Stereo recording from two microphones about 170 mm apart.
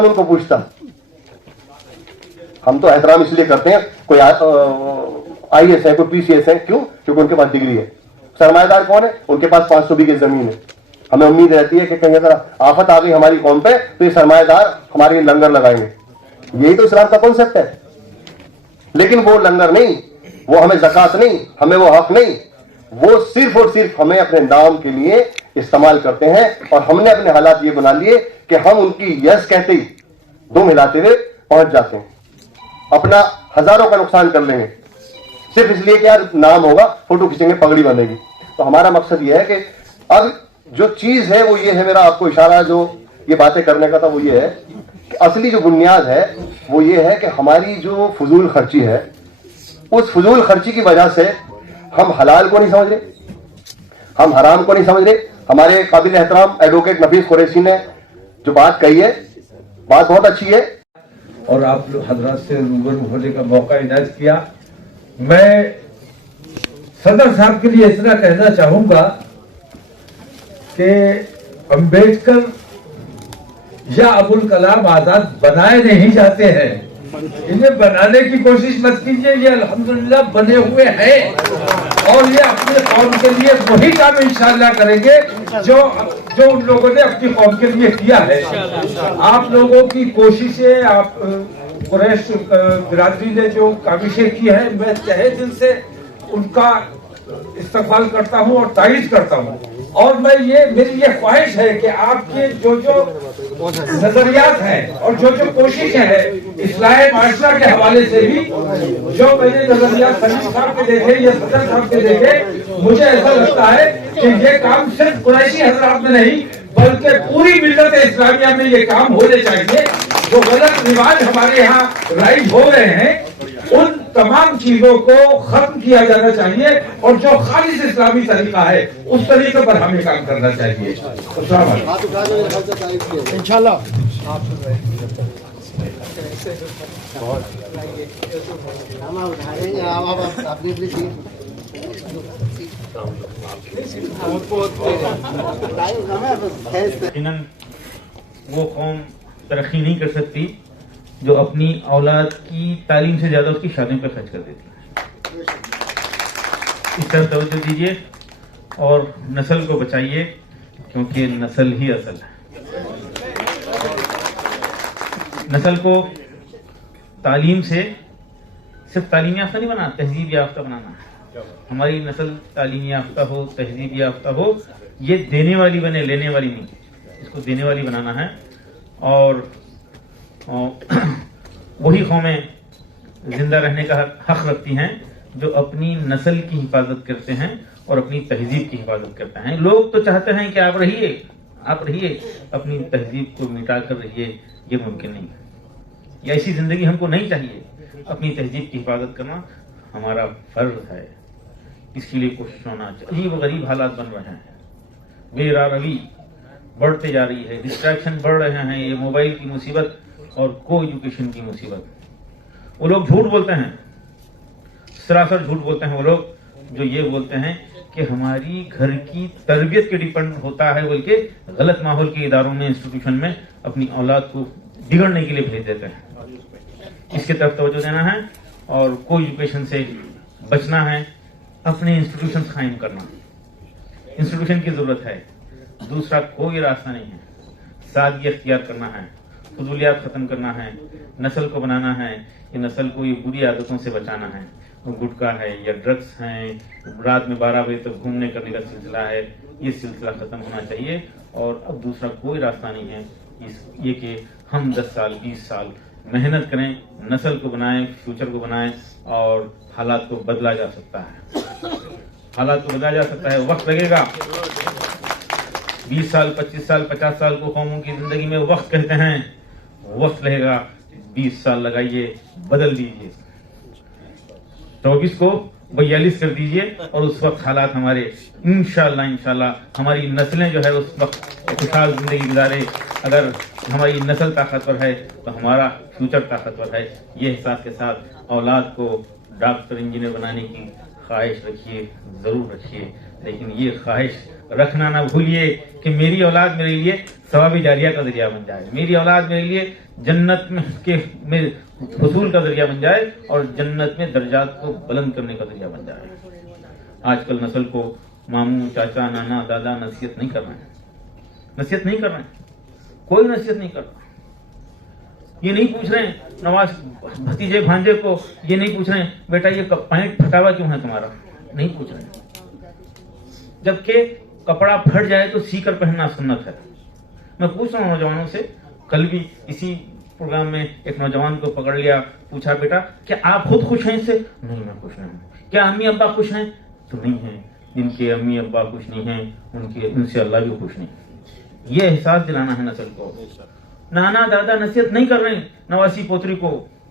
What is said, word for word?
उनको पूछता। हम तो एहतराम इसलिए करते हैं, कोई आई एस है, कोई पी सी एस है, क्यों? क्योंकि उनके पास डिग्री है। सरमाएदार कौन है? उनके पास पांच सौ बीघे जमीन है। हमें उम्मीद रहती है कि कहीं अगर आफत आ गई हमारी कौम पे तो ये सरमाएदार हमारे लंगर लगाएंगे। यही तो इस्लाम का कॉन्सेप्ट है। लेकिन वो लंगर नहीं, वो हमें ज़कात नहीं, हमें वो हक नहीं, वो सिर्फ और सिर्फ हमें अपने नाम के लिए इस्तेमाल करते हैं। और हमने अपने हालात ये बना लिए कि हम उनकी यस कहते ही दुम हिलाते हुए पहुंच जाते हैं, अपना हजारों का नुकसान कर लेंगे सिर्फ इसलिए कि यार नाम होगा, फोटो खींचेंगे, पगड़ी बंधेगी। तो हमारा मकसद ये है कि अब जो चीज है वो ये है, मेरा आपको इशारा जो ये बातें करने का था वो ये है कि असली जो बुनियाद है वो ये है कि हमारी जो फजूल खर्ची है, उस फजूल खर्ची की वजह से हम हलाल को नहीं समझ रहे, हम हराम को नहीं समझ रहे। हमारे काबिल एहतराम एडवोकेट नफीस कुरैशी ने जो बात कही है, बात बहुत अच्छी है और आप लोग हजरत से रूबरू होने का मौका इनायत किया। मैं सदर साहब के लिए इतना कहना चाहूंगा कि अंबेडकर या अबुल कलाम आजाद बनाए नहीं जाते हैं, इन्हें बनाने की कोशिश मत कीजिए। ये अल्हम्दुलिल्लाह बने हुए हैं और ये अपने कौम के लिए वही काम इंशाअल्लाह करेंगे जो जो उन लोगों ने अपनी कौम के लिए किया है। आप लोगों की कोशिशें, आप कुरैश बिरादरी ने जो काविशें की है, मैं तहे दिल से उनका इस्तकबाल करता हूं और तारीफ करता हूं। और मैं ये मेरी ये ख्वाहिश है कि आपके जो जो नजरियात हैं और जो जो कोशिशें हैं इस्लाह माशरा के हवाले से भी, जो मैंने नजरियात सलीम साहब के देखे या सदर साहब के देखे, मुझे ऐसा लगता है कि ये काम सिर्फ कुरैशी हजरात में नहीं बल्कि पूरी मिल्लत इस्लामिया में ये काम होने चाहिए। जो गलत रिवाज हमारे यहाँ राइज हो रहे हैं उन तमाम चीजों को खत्म किया जाना चाहिए और जो खालिस इस्लामी तरीका है उस तरीके पर हमें काम करना चाहिए। इंशाल्लाह वो कौम तरक्की नहीं कर सकती जो अपनी औलाद की तालीम से ज्यादा उसकी शादी पर खर्च कर देती है। इस तरफ तवज्जो दीजिए और नस्ल को बचाइए, क्योंकि नस्ल ही असल है। नस्ल को तालीम से सिर्फ तालीम याफ्ता नहीं बनाना, तहजीब याफ्ता बनाना है। हमारी नस्ल तालीम याफ्ता हो, तहजीब याफ्ता हो, ये देने वाली बने, लेने वाली नहीं, इसको देने वाली बनाना है। और वही कौमें जिंदा रहने का हक रखती हैं जो अपनी नस्ल की हिफाजत करते हैं और अपनी तहजीब की हिफाजत करते हैं। लोग तो चाहते हैं कि आप रहिए आप रहिए अपनी तहजीब को मिटा कर रहिए, ये मुमकिन नहीं है। ये ऐसी जिंदगी हमको नहीं चाहिए। अपनी तहजीब की हिफाजत करना हमारा फर्ज है, इसके लिए कोशिश होना चाहिए। अजीब गरीब हालात बन रहे हैं, बेरारवी बढ़ते जा रही है, डिस्ट्रैक्शन बढ़ रहे हैं, ये मोबाइल की मुसीबत और को एजुकेशन की मुसीबत। वो लोग झूठ बोलते हैं, सरासर झूठ बोलते हैं वो लोग जो ये बोलते हैं कि हमारी घर की तरबियत के डिपेंड होता है, बल्कि गलत माहौल के इदारों में, इंस्टीट्यूशन में अपनी औलाद को बिगड़ने के लिए भेज देते हैं। इसकी तरफ तवज्जो देना है और को एजुकेशन से बचना है, अपने इंस्टीट्यूशन कायम करना। इंस्टीट्यूशन की जरूरत है, दूसरा कोई रास्ता नहीं है। सादगी अख्तियार करना है, फजूलियात खत्म करना है, नस्ल को बनाना है, ये नस्ल को ये बुरी आदतों से बचाना है। वो गुटखा है या ड्रग्स हैं, रात में बारह बजे तक घूमने करने का सिलसिला है, ये सिलसिला खत्म होना चाहिए। और अब दूसरा कोई रास्ता नहीं है इस ये कि हम दस साल बीस साल मेहनत करें, नस्ल को बनाएं, फ्यूचर को बनाएं और हालात को बदला जा सकता है। हालात को बदला जा सकता है, वक्त लगेगा। बीस साल पच्चीस साल पचास साल को कौमों की जिंदगी में वक्त कहते हैं, वक्त लगेगा। बीस साल लगाइए, बदल दीजिए, चौबीस को बयालीस कर दीजिए और उस वक्त हालात हमारे इंशाल्लाह इंशाल्लाह हमारी नस्लें जो है उस वक्त खुशहाल जिंदगी गुजारे। अगर हमारी नस्ल ताकतवर है तो हमारा फ्यूचर ताकतवर है। ये एहसास के साथ औलाद को डॉक्टर इंजीनियर बनाने की ख्वाहिश रखिए, जरूर रखिए, लेकिन ये ख्वाहिश रखना ना भूलिए कि मेरी औलाद मेरे लिए सवाब जारिया का जरिया बन जाए, मेरी औलाद मेरे लिए जन्नत में के में हुसूल का जरिया बन जाए और जन्नत में दर्जात को बुलंद करने का जरिया बन जाए। आजकल नस्ल को मामू चाचा नाना दादा नसीहत नहीं कर रहे हैं, नसीहत नहीं कर रहे हैं, कोई नसीहत नहीं कर रहा। ये नहीं पूछ रहे हैं नवाज भतीजे भांजे को, ये नहीं पूछ रहे हैं बेटा ये पैंट फटा हुआ क्यों है तुम्हारा, नहीं पूछ रहे हैं। जबकि कपड़ा फट जाए तो सी कर पहनना सुन्नत है। मैं पूछ रहा हूँ नौजवानों से, कल भी इसी प्रोग्राम में एक नौजवान को पकड़ लिया, पूछा बेटा क्या आप खुद खुश हैं इससे? नहीं मैं खुश नहीं हूँ। क्या अम्मी अब्बा खुश हैं? तो नहीं है। जिनके अम्मी अब्बा खुश नहीं हैं उनके उनसे अल्लाह भी खुश नहीं। ये एहसास दिलाना है नस्ल को। नाना दादा नसीहत नहीं कर रहे हैं नवासी पोतरी को,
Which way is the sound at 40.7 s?
25° left (ahead or behind).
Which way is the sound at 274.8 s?
85° left.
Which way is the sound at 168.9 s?
80° left.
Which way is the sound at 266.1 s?
85° left.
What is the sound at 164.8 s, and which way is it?
Applause, 80° right.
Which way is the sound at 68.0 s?
90° left.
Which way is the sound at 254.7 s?
90° left.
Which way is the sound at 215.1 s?
80° left.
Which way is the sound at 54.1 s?
25° left (ahead or behind).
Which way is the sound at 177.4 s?
80° left.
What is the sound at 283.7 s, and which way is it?
A man's voice, 80° left.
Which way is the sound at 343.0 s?
90° left.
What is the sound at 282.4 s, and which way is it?
A man's voice, 90° left.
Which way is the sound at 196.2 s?
85° left.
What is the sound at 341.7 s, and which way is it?
A man's voice, 80° left.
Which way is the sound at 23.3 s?
30° left (ahead or behind).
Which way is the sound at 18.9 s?
30° left (ahead or behind).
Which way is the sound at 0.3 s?
25° left (ahead or behind).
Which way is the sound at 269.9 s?
85° left.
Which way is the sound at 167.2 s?
75° left (ahead or behind).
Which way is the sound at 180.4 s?
75° left (ahead or behind).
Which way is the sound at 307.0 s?
90° left.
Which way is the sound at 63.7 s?
90° left.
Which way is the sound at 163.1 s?
40° right (ahead or behind).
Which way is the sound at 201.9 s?
70° left (ahead or behind).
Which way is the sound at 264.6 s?
10° left (ahead or behind).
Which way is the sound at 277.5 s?
75° left (ahead or behind).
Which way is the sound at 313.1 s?
85° left.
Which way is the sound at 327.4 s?
75° left (ahead or behind).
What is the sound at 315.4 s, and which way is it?
A man's voice, 75° left (ahead or behind).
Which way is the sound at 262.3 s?
90° left.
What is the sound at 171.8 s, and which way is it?
Speech, 75° left (ahead or behind).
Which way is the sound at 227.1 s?
85° left.